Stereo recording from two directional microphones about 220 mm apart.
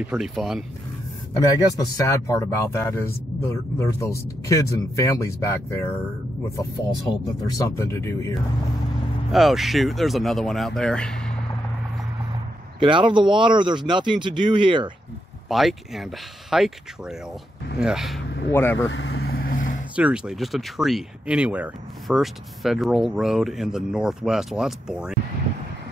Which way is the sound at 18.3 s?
50° left (ahead or behind).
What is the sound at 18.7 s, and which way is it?
Vehicle, 55° left (ahead or behind).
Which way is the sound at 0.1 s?
Centre (ahead or behind).